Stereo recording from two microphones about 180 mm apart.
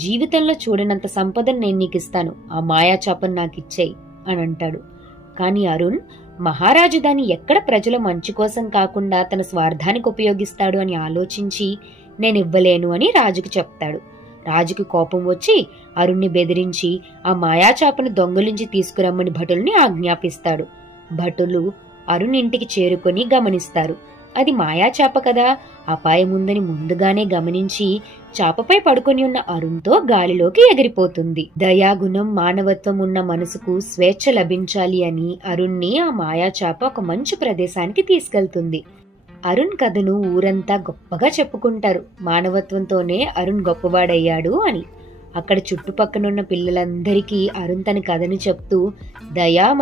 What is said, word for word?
జీవితంలో చూడనంత సంపదను నేను నీకిస్తాను, ఆ మాయాచాపను నాకిచ్చేయి అని అంటాడు. కాని అరుణ్ మహారాజు దాన్ని ఎక్కడ ప్రజల మంచి కోసం కాకుండా తన స్వార్థానికి ఉపయోగిస్తాడు అని ఆలోచించి నేనివ్వలేను అని రాజుకు చెప్తాడు. రాజుకి కోపం వచ్చి అరుణ్ణి బెదిరించి ఆ మాయాచాపను దొంగలించి తీసుకురమ్మని భటుల్ని ఆజ్ఞాపిస్తాడు. భటులు అరుణ్ ఇంటికి చేరుకొని గమనిస్తారు. అది మాయాచాప కదా, అపాయముందని ముందుగానే గమనించి చాపపై పడుకొని ఉన్న అరుణ్తో గాలిలోకి ఎగిరిపోతుంది. దయాగుణం మానవత్వం ఉన్న మనసుకు స్వేచ్ఛ లభించాలి అని అరుణ్ని ఆ మాయాచాప ఒక మంచు ప్రదేశానికి తీసుకెళ్తుంది. అరుణ్ కథను ఊరంతా గొప్పగా చెప్పుకుంటారు. మానవత్వంతోనే అరుణ్ గొప్పవాడయ్యాడు అని. అక్కడ చుట్టుపక్కనున్న పిల్లలందరికీ అరుణ్ తన కథను చెప్తూ దయా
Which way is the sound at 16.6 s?
40° right (ahead or behind).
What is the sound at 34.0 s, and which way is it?
A woman's voice, 45° right (ahead or behind).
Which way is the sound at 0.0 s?
40° right (ahead or behind).